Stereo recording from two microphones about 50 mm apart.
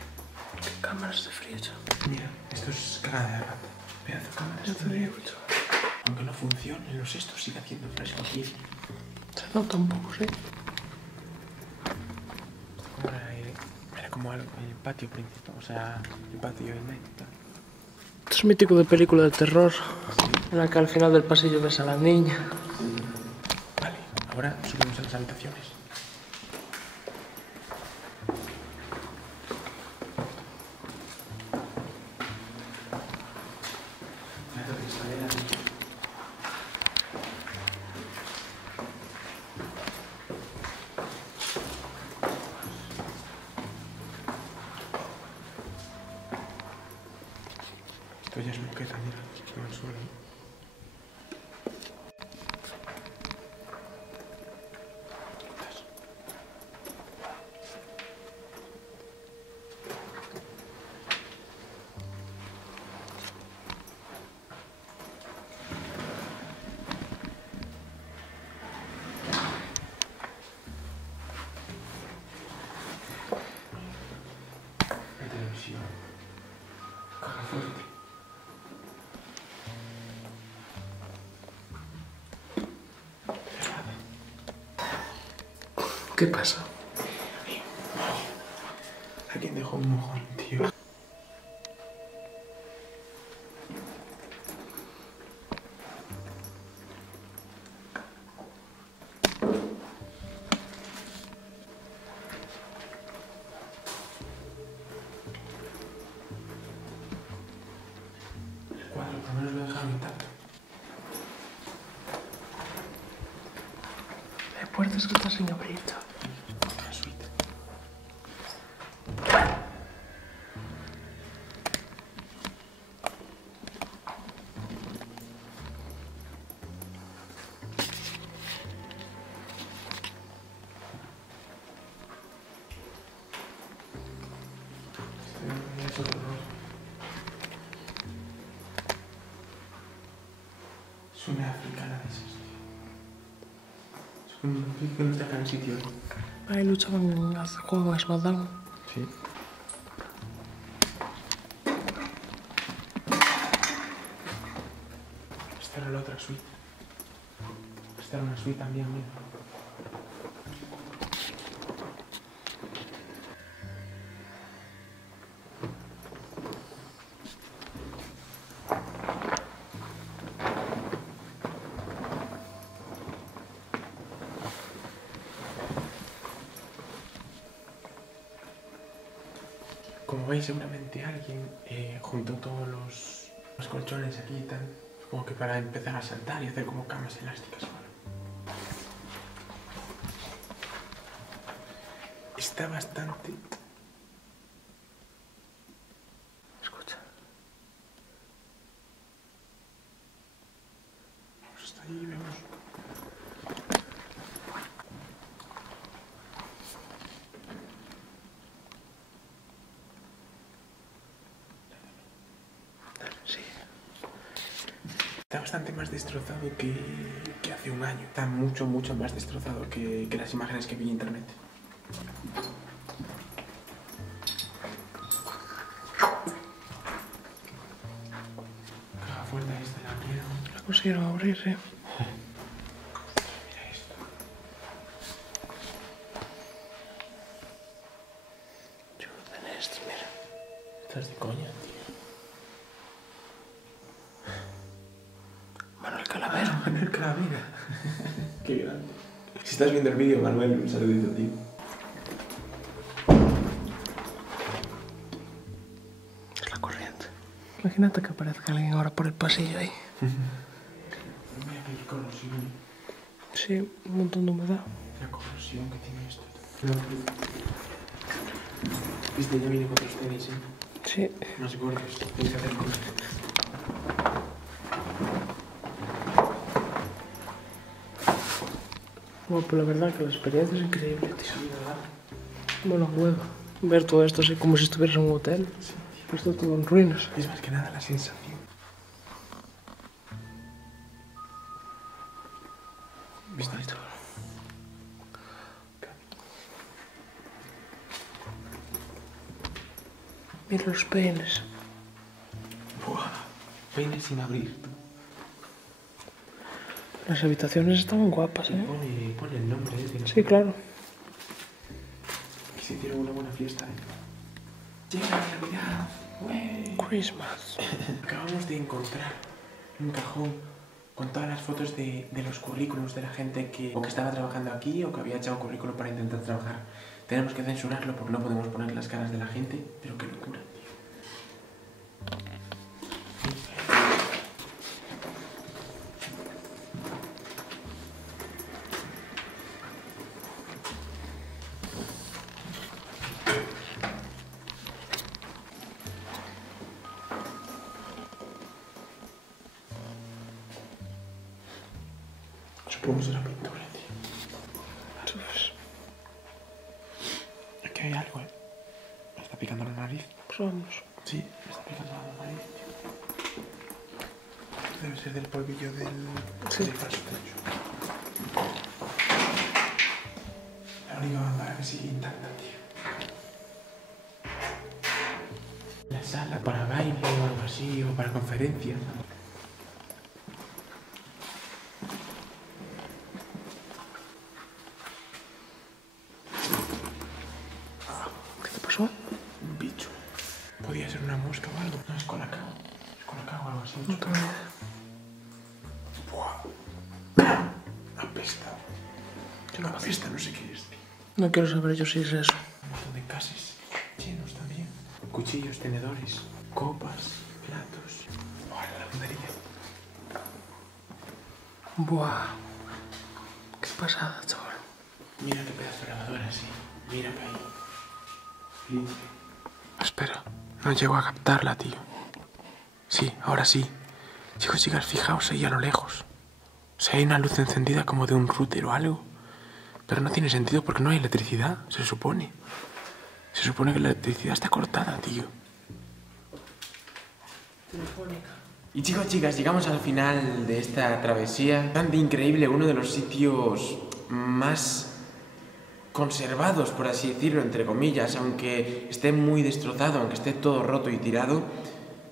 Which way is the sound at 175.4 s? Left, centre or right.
Centre.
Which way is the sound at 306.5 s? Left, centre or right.
Left.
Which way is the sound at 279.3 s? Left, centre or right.
Left.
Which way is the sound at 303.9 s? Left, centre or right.
Left.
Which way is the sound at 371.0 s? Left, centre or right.
Centre.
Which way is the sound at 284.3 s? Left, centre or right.
Left.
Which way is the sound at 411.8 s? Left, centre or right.
Left.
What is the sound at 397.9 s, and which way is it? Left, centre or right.
Music, left.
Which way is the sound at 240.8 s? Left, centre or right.
Left.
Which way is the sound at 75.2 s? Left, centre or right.
Centre.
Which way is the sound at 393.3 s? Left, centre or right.
Left.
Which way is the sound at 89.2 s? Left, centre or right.
Left.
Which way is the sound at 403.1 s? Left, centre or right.
Right.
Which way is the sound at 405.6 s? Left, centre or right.
Left.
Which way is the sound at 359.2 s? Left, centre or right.
Right.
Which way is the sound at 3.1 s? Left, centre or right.
Left.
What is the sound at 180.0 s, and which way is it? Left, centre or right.
Speech, centre.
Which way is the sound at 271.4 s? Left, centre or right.
Centre.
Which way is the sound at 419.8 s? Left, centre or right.
Centre.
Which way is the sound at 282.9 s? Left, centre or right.
Centre.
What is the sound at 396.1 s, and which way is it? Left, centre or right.
Music, left.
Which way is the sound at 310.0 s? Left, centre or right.
Left.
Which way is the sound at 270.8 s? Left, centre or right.
Left.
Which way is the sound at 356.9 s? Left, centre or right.
Right.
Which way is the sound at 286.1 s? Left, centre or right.
Left.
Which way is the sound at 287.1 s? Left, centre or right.
Right.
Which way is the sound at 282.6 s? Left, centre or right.
Left.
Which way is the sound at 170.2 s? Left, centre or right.
Centre.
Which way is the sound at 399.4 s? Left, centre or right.
Left.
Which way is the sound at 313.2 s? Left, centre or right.
Centre.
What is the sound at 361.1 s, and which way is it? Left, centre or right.
Speech, centre.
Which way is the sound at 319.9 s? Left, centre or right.
Centre.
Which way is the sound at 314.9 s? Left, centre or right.
Centre.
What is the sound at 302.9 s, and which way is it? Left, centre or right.
Dog, left.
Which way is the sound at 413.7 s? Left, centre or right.
Left.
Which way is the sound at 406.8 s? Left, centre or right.
Left.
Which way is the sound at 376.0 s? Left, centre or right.
Centre.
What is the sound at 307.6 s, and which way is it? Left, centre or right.
Speech, left.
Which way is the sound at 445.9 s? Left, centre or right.
Centre.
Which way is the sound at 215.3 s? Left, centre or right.
Centre.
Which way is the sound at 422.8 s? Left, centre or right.
Centre.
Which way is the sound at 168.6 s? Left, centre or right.
Centre.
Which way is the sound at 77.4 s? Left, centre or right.
Centre.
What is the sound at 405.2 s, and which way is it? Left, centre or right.
Speech, left.